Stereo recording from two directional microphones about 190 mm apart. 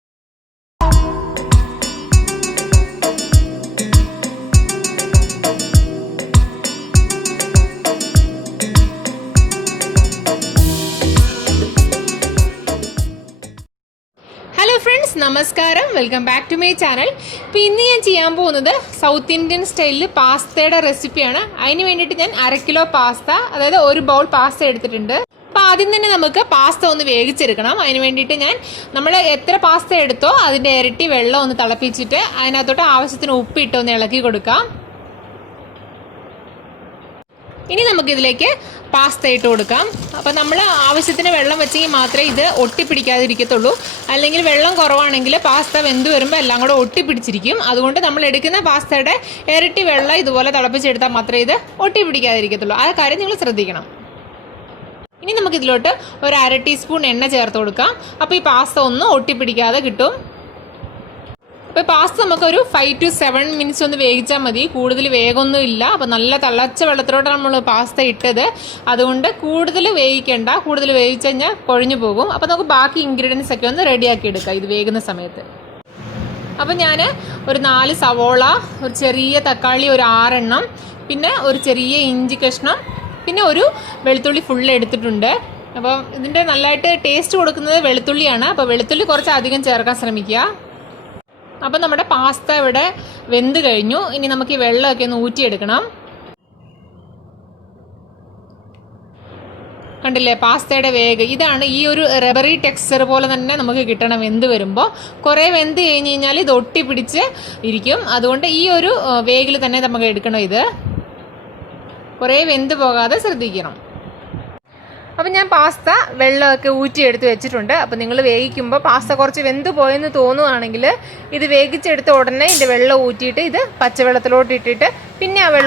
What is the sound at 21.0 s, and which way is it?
A woman's voice, 25° left (ahead or behind).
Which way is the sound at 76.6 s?
20° left (ahead or behind).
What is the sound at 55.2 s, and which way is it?
A woman's voice, 30° left (ahead or behind).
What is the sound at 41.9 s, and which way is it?
Speech, 35° left (ahead or behind).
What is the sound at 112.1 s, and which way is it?
A woman's voice, 20° left (ahead or behind).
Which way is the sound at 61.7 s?
30° left (ahead or behind).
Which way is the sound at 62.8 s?
35° left (ahead or behind).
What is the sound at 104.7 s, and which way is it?
A woman's voice, 25° left (ahead or behind).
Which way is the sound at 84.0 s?
25° left (ahead or behind).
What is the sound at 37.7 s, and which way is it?
A woman's voice, 35° left (ahead or behind).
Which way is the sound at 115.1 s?
20° right (ahead or behind).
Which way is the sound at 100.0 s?
30° left (ahead or behind).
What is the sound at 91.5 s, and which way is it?
A woman's voice, 25° left (ahead or behind).